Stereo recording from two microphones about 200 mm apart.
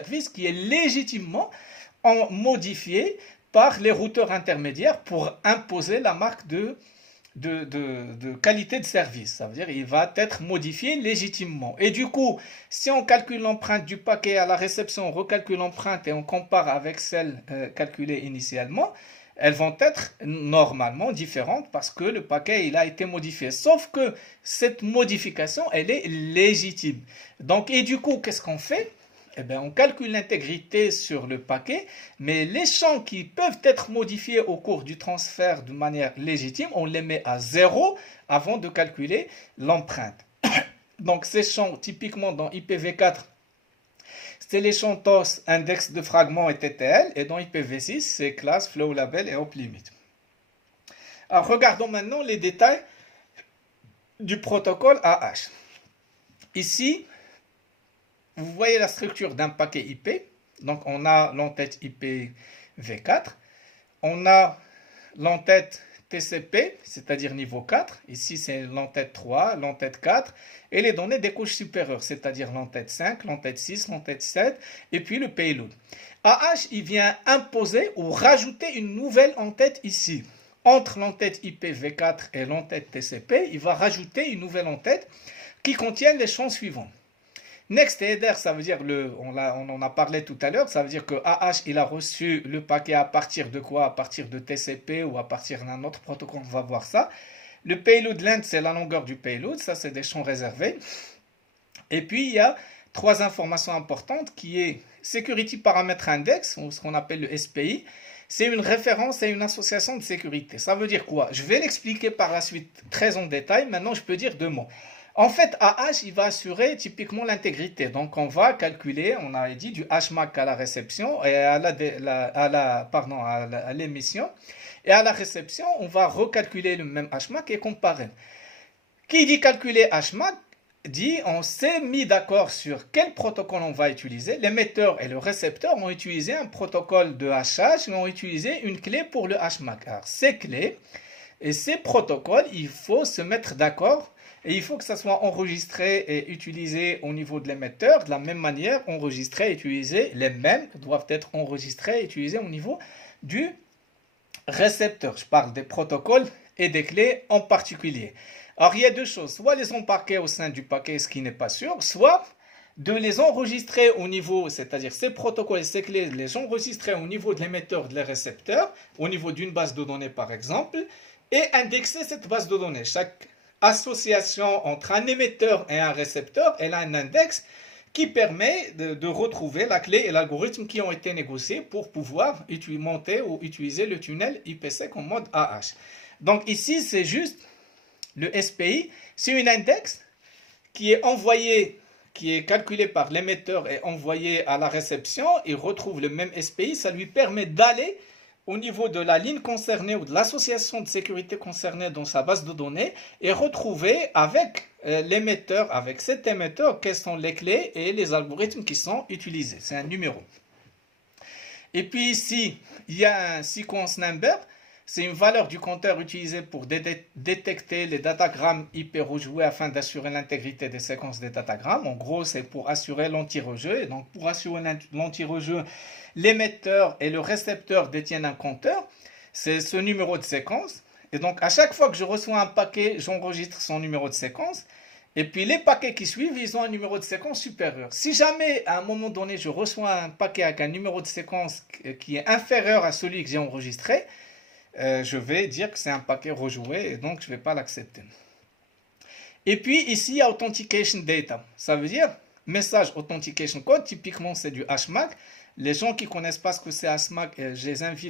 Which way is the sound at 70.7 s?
45° left (ahead or behind).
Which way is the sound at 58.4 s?
45° left (ahead or behind).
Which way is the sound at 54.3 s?
40° left (ahead or behind).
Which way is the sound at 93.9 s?
45° left (ahead or behind).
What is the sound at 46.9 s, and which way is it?
Speech, 40° left (ahead or behind).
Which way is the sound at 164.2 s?
35° left (ahead or behind).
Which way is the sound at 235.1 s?
40° left (ahead or behind).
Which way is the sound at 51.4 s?
40° left (ahead or behind).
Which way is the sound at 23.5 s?
40° left (ahead or behind).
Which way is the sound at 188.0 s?
45° left (ahead or behind).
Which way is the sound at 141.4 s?
45° left (ahead or behind).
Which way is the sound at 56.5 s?
45° left (ahead or behind).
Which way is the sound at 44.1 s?
40° left (ahead or behind).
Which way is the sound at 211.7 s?
45° left (ahead or behind).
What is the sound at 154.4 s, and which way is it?
Speech, 40° left (ahead or behind).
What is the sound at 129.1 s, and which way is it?
Speech, 45° left (ahead or behind).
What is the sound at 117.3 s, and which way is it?
Speech, 45° left (ahead or behind).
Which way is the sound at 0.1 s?
45° left (ahead or behind).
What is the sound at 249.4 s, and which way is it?
Speech, 40° left (ahead or behind).